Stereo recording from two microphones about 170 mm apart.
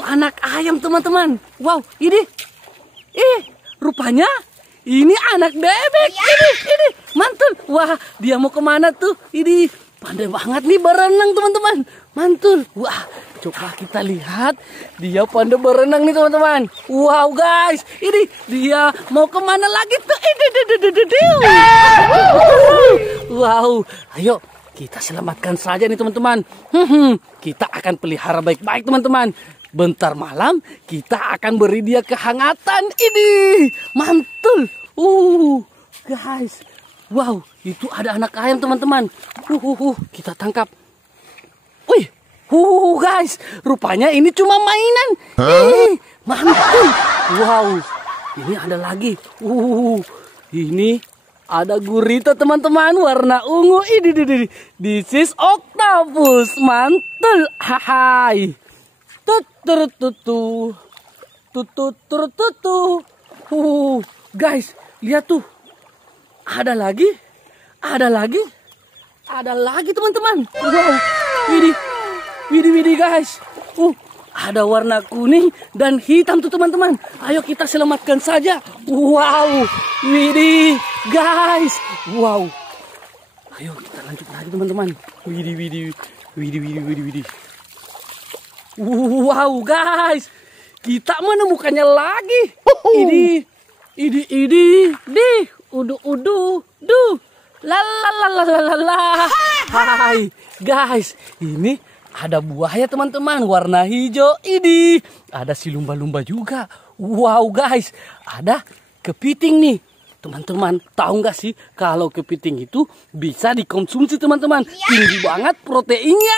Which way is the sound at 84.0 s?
15° right (ahead or behind).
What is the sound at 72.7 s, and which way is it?
Speech, 5° right (ahead or behind).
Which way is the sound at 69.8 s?
20° right (ahead or behind).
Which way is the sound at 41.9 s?
Centre (ahead or behind).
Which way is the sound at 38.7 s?
10° left (ahead or behind).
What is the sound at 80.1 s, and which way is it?
Speech, centre (ahead or behind).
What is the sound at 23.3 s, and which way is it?
Speech, centre (ahead or behind).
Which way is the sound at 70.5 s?
Centre (ahead or behind).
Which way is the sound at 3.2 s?
10° right (ahead or behind).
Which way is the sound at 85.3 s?
10° left (ahead or behind).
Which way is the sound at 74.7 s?
10° left (ahead or behind).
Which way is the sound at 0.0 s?
5° right (ahead or behind).